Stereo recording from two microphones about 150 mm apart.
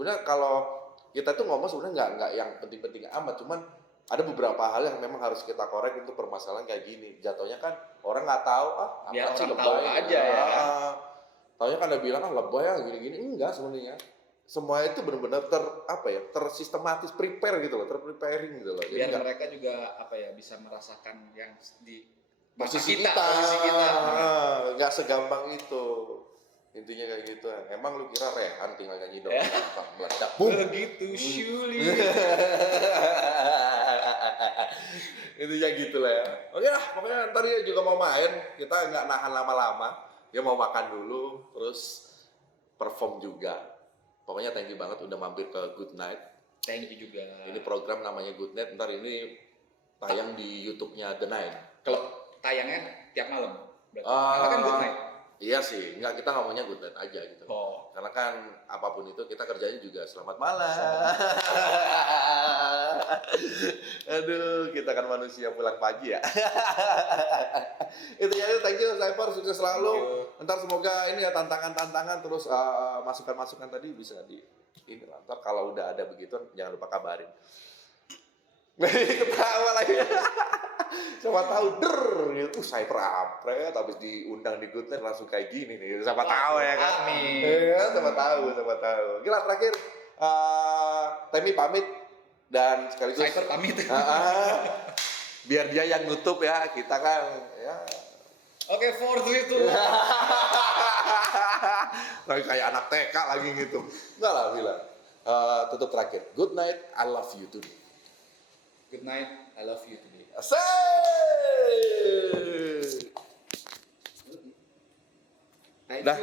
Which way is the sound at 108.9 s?
70° left (ahead or behind).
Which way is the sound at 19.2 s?
65° left (ahead or behind).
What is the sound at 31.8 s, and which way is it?
A man's voice, 25° left (ahead or behind).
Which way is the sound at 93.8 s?
25° left (ahead or behind).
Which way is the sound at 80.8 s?
30° left (ahead or behind).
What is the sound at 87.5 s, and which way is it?
A man's voice, 30° left (ahead or behind).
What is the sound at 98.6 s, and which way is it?
A man's voice, 70° left (ahead or behind).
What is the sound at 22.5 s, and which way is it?
Speech, 75° left (ahead or behind).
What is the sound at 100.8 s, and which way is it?
Snicker, 20° left (ahead or behind).